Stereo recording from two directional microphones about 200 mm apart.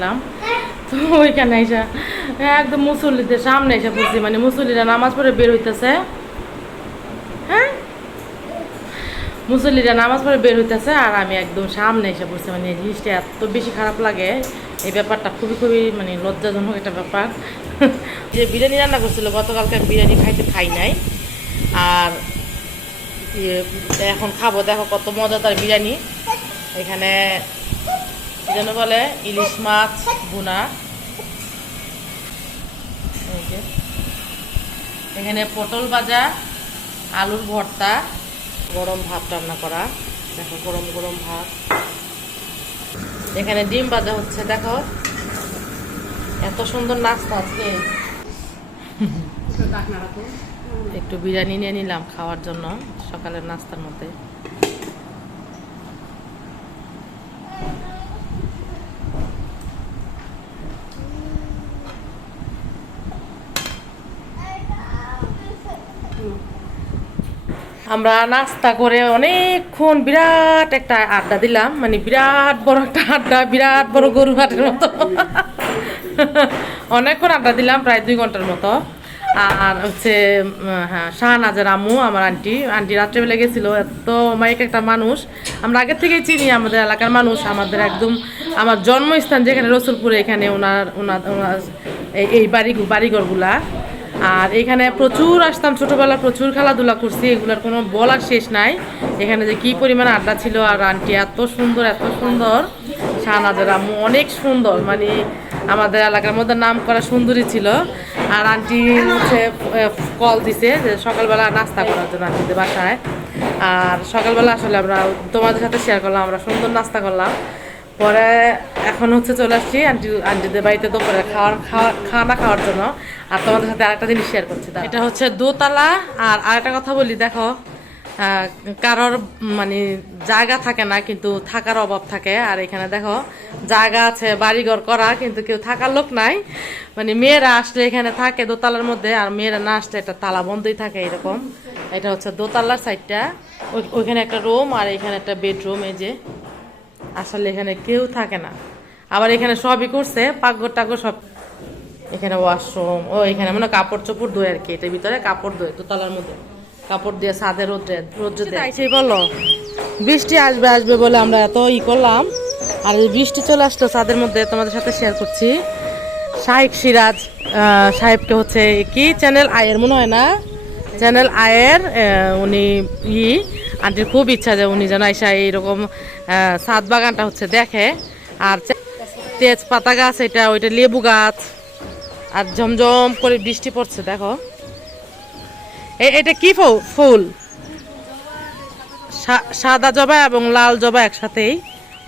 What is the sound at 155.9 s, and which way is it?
Speech, 30° right (ahead or behind).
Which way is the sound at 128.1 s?
10° right (ahead or behind).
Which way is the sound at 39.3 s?
Centre (ahead or behind).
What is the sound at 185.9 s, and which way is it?
Speech, centre (ahead or behind).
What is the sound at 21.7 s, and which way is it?
Train, 5° right (ahead or behind).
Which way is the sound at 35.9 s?
Centre (ahead or behind).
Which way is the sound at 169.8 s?
30° right (ahead or behind).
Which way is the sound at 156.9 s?
20° right (ahead or behind).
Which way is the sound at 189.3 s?
5° right (ahead or behind).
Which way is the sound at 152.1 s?
15° right (ahead or behind).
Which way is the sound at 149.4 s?
5° right (ahead or behind).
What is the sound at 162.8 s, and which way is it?
A man's voice, 30° right (ahead or behind).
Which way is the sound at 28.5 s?
Centre (ahead or behind).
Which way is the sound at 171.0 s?
15° right (ahead or behind).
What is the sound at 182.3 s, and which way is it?
Speech, centre (ahead or behind).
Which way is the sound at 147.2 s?
15° right (ahead or behind).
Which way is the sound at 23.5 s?
10° right (ahead or behind).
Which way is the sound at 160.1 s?
15° right (ahead or behind).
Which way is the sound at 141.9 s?
20° right (ahead or behind).